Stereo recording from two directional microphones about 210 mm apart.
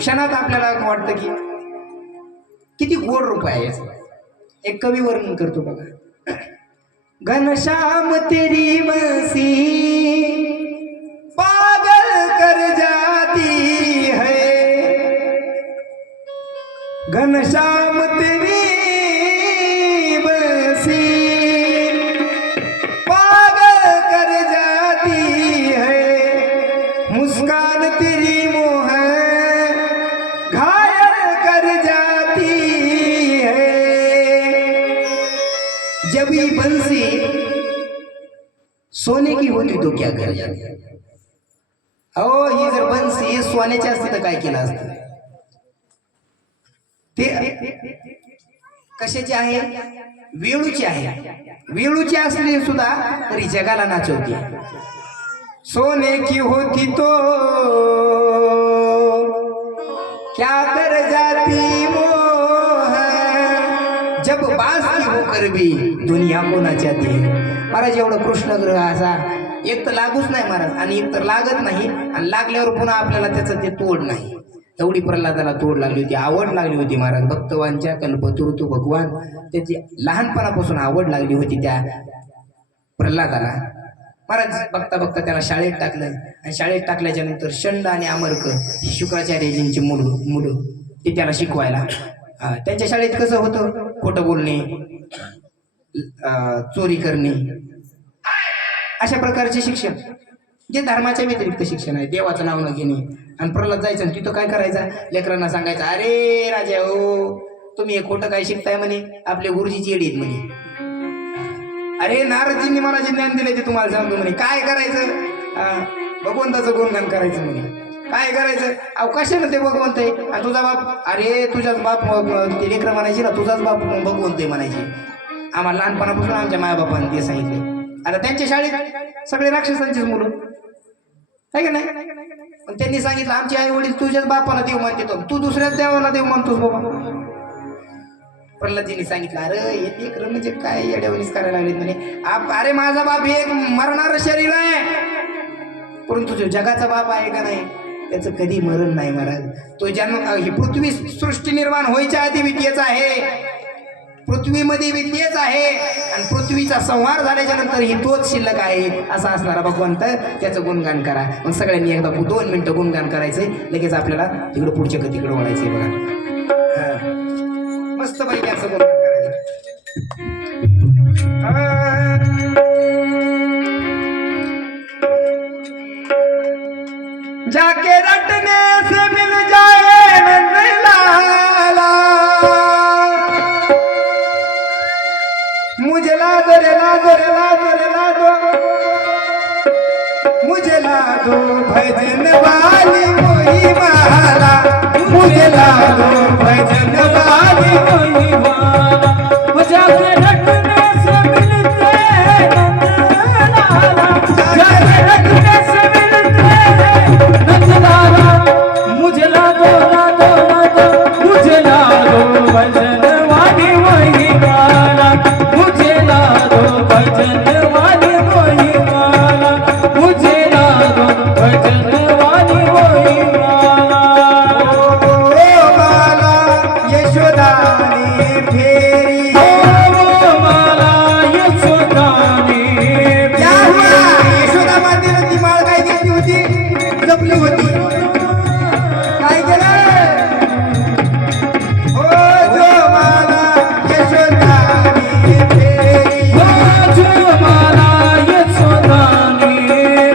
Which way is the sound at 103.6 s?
45° left (ahead or behind).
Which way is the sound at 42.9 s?
45° left (ahead or behind).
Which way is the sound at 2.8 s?
45° left (ahead or behind).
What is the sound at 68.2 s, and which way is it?
A man's voice, 45° left (ahead or behind).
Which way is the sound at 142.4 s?
45° left (ahead or behind).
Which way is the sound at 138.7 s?
45° left (ahead or behind).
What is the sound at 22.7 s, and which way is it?
Music, 45° left (ahead or behind).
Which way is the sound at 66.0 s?
45° left (ahead or behind).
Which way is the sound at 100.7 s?
45° left (ahead or behind).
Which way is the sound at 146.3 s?
45° left (ahead or behind).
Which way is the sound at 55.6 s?
45° left (ahead or behind).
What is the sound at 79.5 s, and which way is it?
A man's voice, 45° left (ahead or behind).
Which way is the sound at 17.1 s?
45° left (ahead or behind).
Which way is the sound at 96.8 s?
45° left (ahead or behind).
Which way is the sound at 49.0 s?
45° left (ahead or behind).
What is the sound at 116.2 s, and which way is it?
A man's voice, 45° left (ahead or behind).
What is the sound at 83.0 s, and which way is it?
A man's voice, 45° left (ahead or behind).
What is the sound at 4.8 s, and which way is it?
Music, 45° left (ahead or behind).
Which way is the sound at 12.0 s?
45° left (ahead or behind).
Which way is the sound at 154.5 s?
45° left (ahead or behind).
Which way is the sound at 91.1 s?
45° left (ahead or behind).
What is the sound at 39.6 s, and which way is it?
A man's voice, 45° left (ahead or behind).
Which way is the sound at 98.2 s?
45° left (ahead or behind).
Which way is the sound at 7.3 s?
45° left (ahead or behind).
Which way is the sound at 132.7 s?
45° left (ahead or behind).